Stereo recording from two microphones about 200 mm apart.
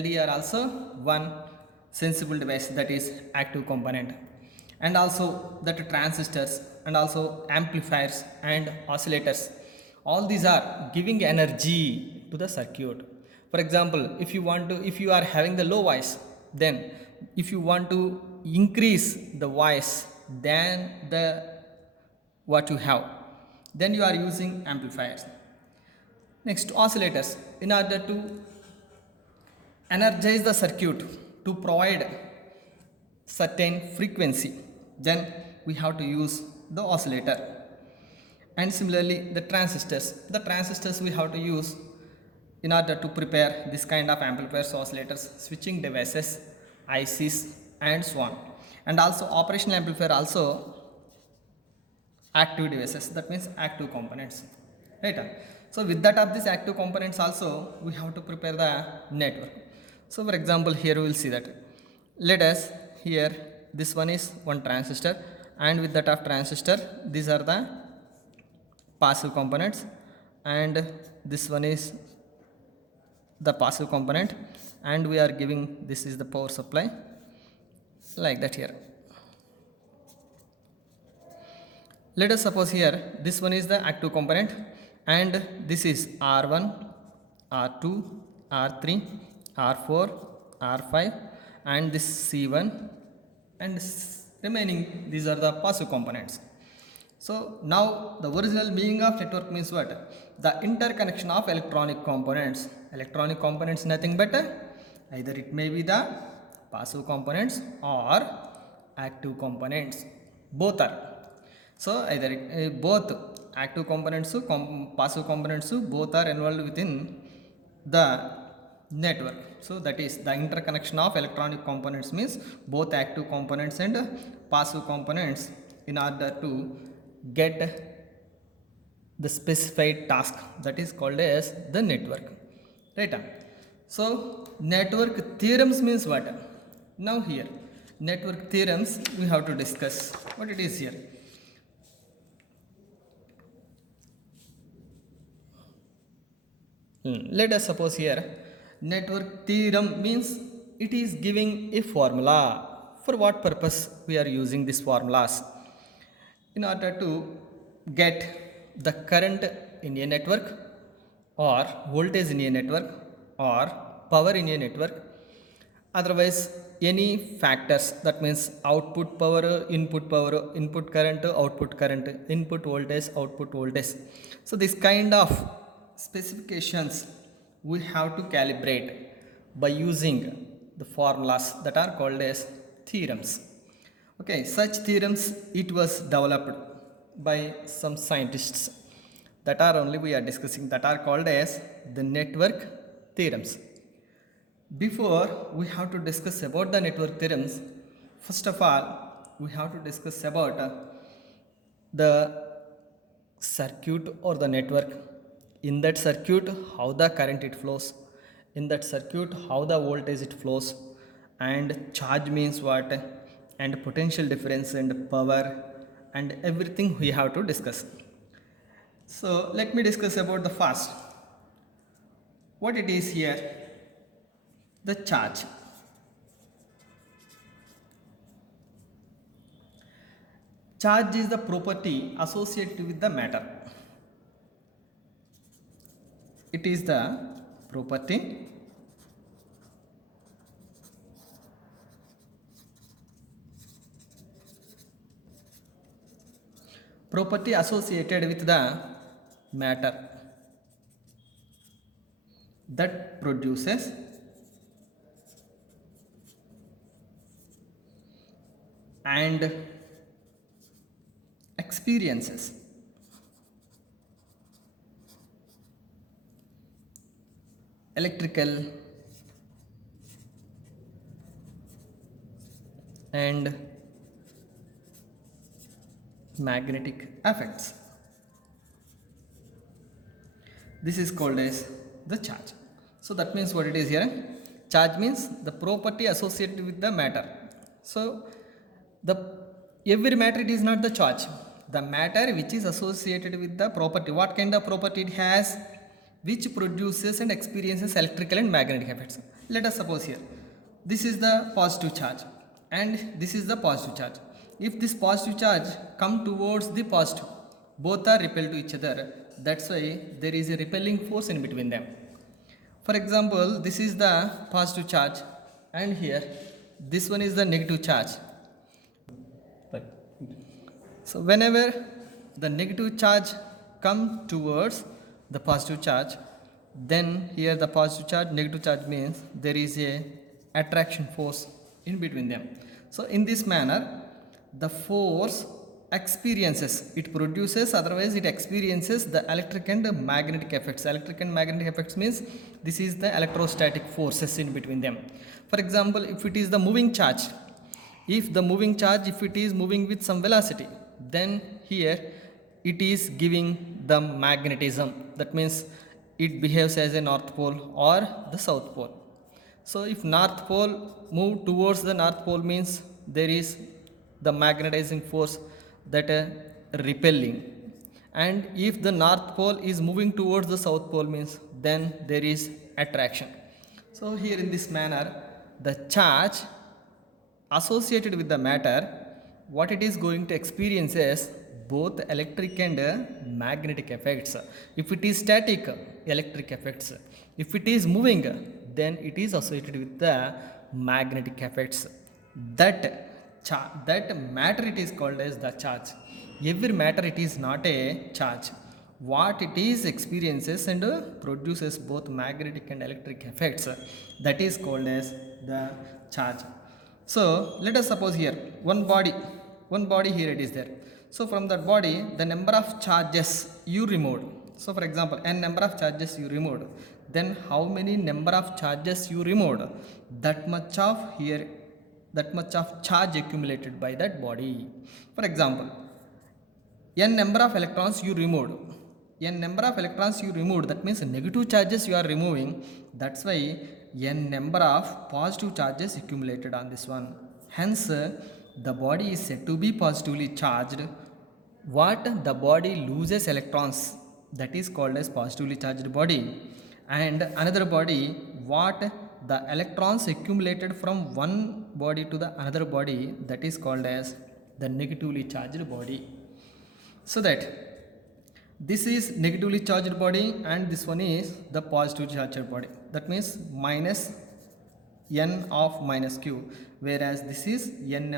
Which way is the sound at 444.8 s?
60° right (ahead or behind).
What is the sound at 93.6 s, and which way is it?
A man's voice, 50° right (ahead or behind).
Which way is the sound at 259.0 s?
55° right (ahead or behind).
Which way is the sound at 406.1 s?
60° right (ahead or behind).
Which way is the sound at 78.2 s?
55° right (ahead or behind).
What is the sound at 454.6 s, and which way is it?
A man's voice, 50° right (ahead or behind).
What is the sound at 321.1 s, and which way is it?
A man's voice, 55° right (ahead or behind).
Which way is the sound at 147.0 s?
40° right (ahead or behind).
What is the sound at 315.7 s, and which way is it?
Speech, 45° right (ahead or behind).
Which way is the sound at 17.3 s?
50° right (ahead or behind).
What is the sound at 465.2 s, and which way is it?
A man's voice, 55° right (ahead or behind).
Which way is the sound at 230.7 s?
50° right (ahead or behind).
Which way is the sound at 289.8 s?
45° right (ahead or behind).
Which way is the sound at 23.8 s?
50° right (ahead or behind).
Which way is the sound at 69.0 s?
60° right (ahead or behind).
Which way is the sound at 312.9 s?
55° right (ahead or behind).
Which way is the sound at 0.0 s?
50° right (ahead or behind).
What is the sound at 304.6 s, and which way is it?
A man's voice, 55° right (ahead or behind).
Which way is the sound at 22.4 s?
55° right (ahead or behind).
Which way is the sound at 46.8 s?
45° right (ahead or behind).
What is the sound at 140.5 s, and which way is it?
A man's voice, 55° right (ahead or behind).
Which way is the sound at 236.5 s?
60° right (ahead or behind).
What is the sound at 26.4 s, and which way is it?
A man's voice, 50° right (ahead or behind).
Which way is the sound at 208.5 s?
35° right (ahead or behind).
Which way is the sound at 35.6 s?
55° right (ahead or behind).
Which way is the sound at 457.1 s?
55° right (ahead or behind).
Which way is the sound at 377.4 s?
50° right (ahead or behind).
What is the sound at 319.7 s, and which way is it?
A man's voice, centre (ahead or behind).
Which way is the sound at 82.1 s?
55° right (ahead or behind).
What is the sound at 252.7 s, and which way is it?
A man's voice, 55° right (ahead or behind).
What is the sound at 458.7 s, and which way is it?
A man's voice, 55° right (ahead or behind).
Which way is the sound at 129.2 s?
40° right (ahead or behind).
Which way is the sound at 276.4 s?
55° right (ahead or behind).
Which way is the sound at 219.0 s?
55° right (ahead or behind).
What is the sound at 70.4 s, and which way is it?
A man's voice, 60° right (ahead or behind).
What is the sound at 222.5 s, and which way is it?
A man's voice, 55° right (ahead or behind).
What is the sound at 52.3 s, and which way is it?
A man's voice, 55° right (ahead or behind).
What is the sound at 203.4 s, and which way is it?
A man's voice, 40° right (ahead or behind).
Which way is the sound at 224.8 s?
60° right (ahead or behind).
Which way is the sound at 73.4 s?
55° right (ahead or behind).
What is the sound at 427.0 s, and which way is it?
A man's voice, 55° right (ahead or behind).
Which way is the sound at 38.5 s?
55° right (ahead or behind).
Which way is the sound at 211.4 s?
50° right (ahead or behind).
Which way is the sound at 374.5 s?
50° right (ahead or behind).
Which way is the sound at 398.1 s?
50° right (ahead or behind).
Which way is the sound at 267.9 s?
55° right (ahead or behind).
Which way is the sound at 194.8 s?
55° right (ahead or behind).